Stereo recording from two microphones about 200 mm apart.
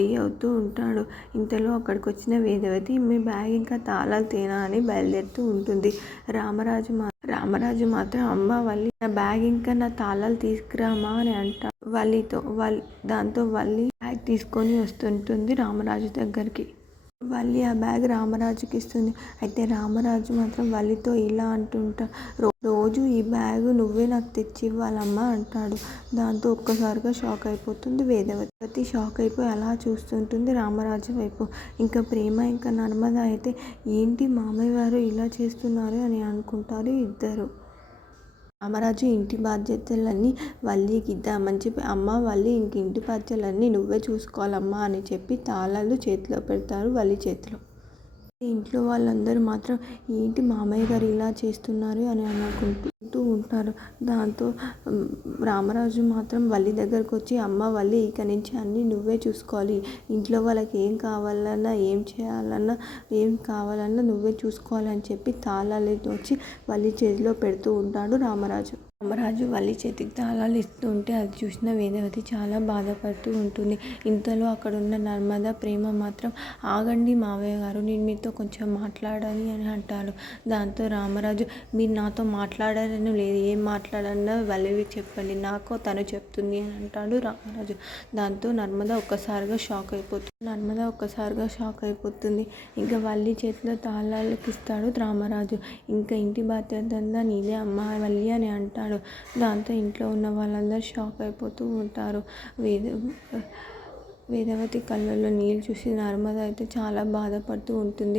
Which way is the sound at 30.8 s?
10° right (ahead or behind).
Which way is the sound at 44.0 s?
20° right (ahead or behind).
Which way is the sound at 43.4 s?
Centre (ahead or behind).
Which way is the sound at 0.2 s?
5° right (ahead or behind).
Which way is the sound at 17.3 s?
10° right (ahead or behind).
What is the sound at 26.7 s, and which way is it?
A woman's voice, 15° right (ahead or behind).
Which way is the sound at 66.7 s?
5° left (ahead or behind).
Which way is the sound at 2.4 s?
5° left (ahead or behind).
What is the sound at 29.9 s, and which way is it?
A woman's voice, centre (ahead or behind).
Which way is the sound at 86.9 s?
5° right (ahead or behind).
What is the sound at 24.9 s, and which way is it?
A woman's voice, 10° right (ahead or behind).